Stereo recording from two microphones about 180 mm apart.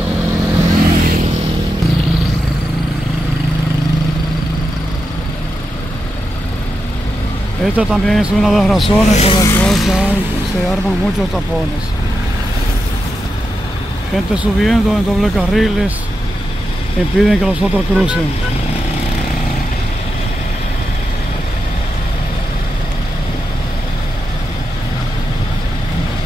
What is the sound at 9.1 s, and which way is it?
Speech, 35° left (ahead or behind).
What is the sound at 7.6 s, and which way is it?
Speech, centre (ahead or behind).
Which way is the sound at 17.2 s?
Centre (ahead or behind).